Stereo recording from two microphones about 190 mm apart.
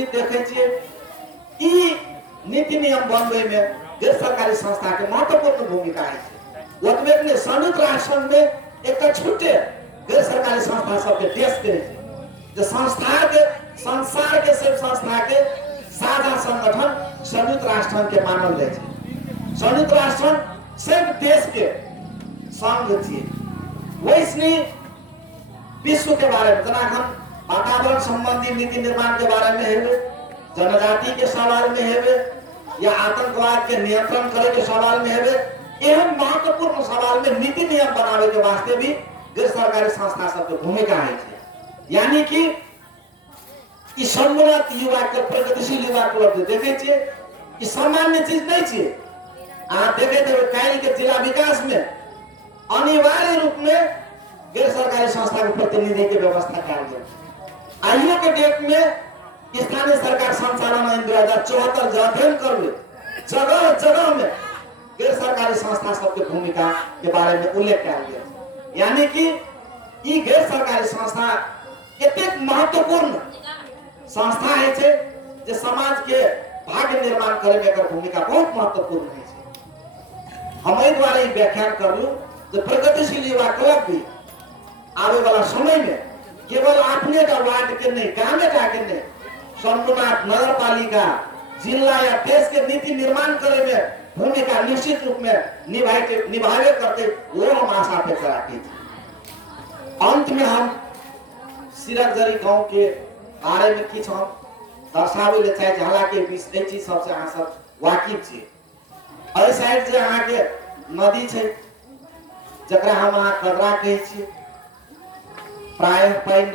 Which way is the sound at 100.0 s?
15° right (ahead or behind).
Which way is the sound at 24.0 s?
15° right (ahead or behind).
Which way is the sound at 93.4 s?
15° right (ahead or behind).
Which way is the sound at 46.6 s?
15° right (ahead or behind).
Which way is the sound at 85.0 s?
15° right (ahead or behind).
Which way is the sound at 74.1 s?
15° right (ahead or behind).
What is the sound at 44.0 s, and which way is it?
A woman's voice, 15° right (ahead or behind).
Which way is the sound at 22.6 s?
15° right (ahead or behind).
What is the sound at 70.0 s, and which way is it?
A man's voice, 15° right (ahead or behind).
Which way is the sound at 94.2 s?
15° right (ahead or behind).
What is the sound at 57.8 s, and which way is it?
Speech, 15° right (ahead or behind).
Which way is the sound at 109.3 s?
15° right (ahead or behind).